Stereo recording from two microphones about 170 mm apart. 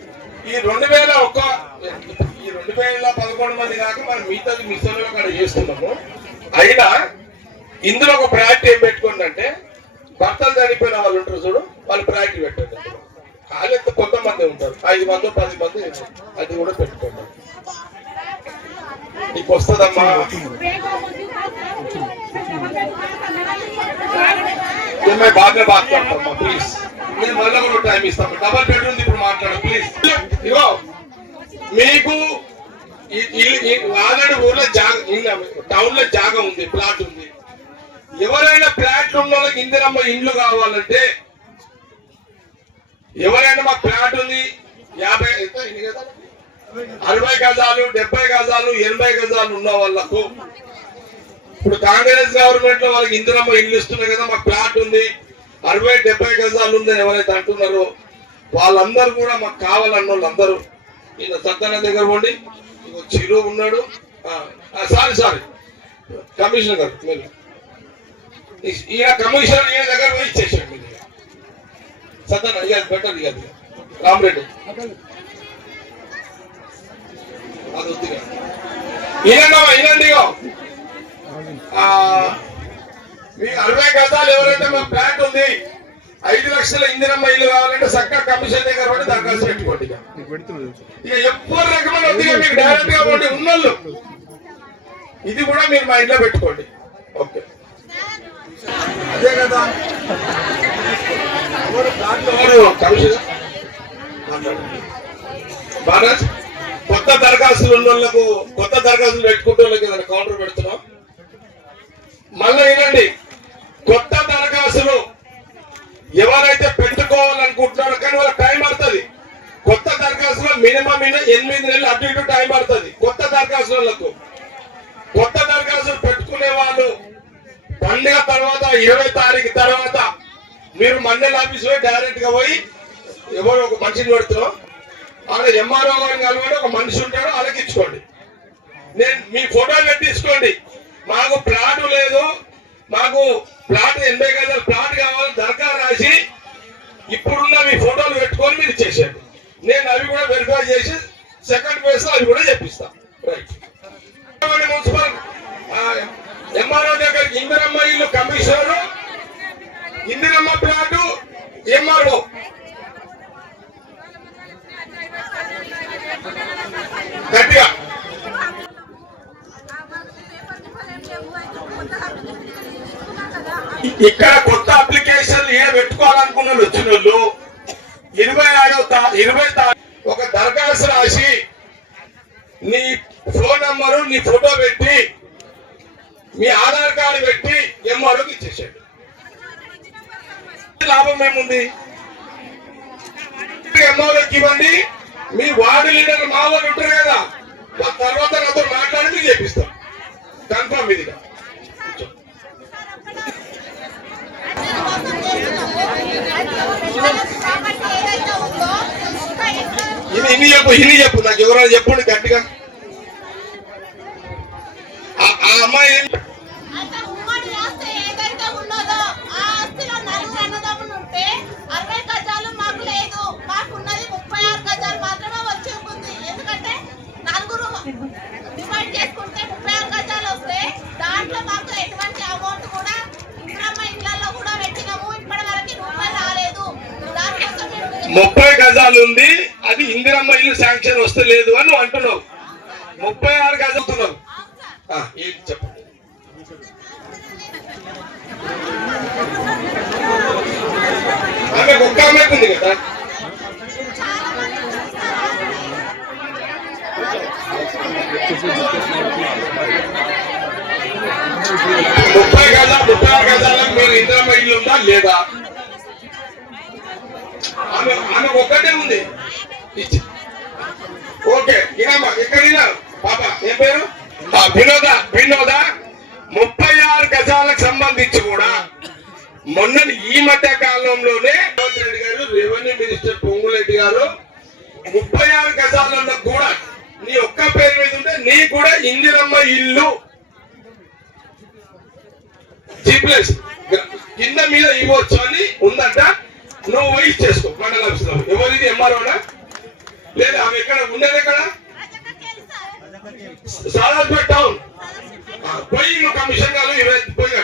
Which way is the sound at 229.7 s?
5° right (ahead or behind).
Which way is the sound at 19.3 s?
65° left (ahead or behind).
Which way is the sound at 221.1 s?
5° right (ahead or behind).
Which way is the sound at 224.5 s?
5° right (ahead or behind).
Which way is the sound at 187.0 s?
65° left (ahead or behind).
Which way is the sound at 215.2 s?
55° right (ahead or behind).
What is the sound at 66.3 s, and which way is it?
A man's voice, 65° left (ahead or behind).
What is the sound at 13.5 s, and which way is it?
Speech, 70° left (ahead or behind).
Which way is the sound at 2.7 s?
65° left (ahead or behind).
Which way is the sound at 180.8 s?
60° left (ahead or behind).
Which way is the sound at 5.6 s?
60° left (ahead or behind).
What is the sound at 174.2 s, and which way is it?
Music, 90° right.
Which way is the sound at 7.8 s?
65° left (ahead or behind).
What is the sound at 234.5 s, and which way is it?
Vehicle, 5° right (ahead or behind).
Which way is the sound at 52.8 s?
65° left (ahead or behind).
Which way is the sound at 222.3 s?
5° right (ahead or behind).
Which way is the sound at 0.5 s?
60° left (ahead or behind).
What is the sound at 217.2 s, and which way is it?
Children playing, centre (ahead or behind).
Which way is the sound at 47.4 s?
65° left (ahead or behind).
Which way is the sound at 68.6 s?
60° left (ahead or behind).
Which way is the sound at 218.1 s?
30° right (ahead or behind).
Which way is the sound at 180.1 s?
60° left (ahead or behind).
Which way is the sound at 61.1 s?
65° left (ahead or behind).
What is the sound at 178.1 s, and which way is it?
A man's voice, 90° right.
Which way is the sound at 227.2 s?
5° right (ahead or behind).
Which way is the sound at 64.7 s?
65° left (ahead or behind).